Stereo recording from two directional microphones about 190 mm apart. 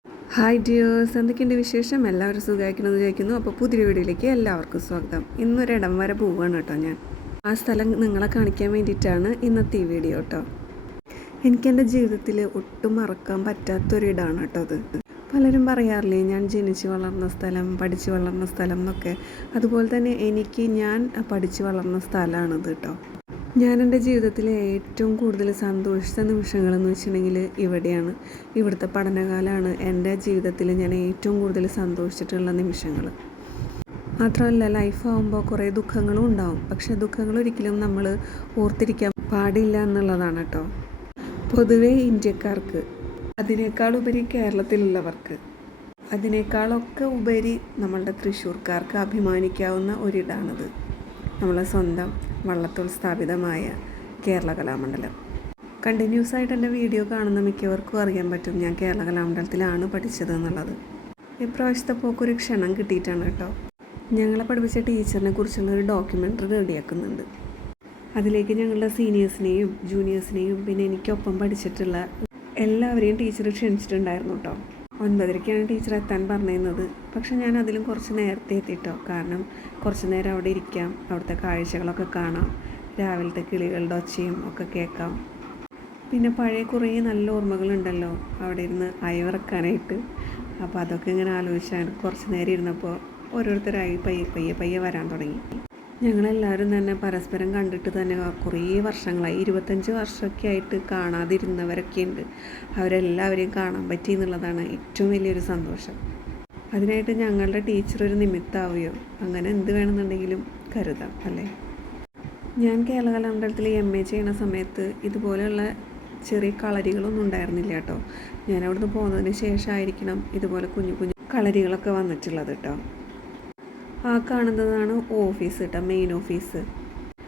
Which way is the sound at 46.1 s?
20° left (ahead or behind).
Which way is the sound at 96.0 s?
5° left (ahead or behind).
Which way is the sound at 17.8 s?
Centre (ahead or behind).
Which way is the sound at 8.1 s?
20° left (ahead or behind).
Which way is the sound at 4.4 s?
15° left (ahead or behind).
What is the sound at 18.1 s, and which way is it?
A woman's voice, 15° left (ahead or behind).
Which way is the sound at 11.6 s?
15° left (ahead or behind).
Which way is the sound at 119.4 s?
5° left (ahead or behind).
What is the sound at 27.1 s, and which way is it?
Speech, 50° left (ahead or behind).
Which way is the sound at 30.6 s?
50° left (ahead or behind).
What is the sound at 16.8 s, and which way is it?
A woman's voice, 15° left (ahead or behind).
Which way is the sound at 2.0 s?
20° left (ahead or behind).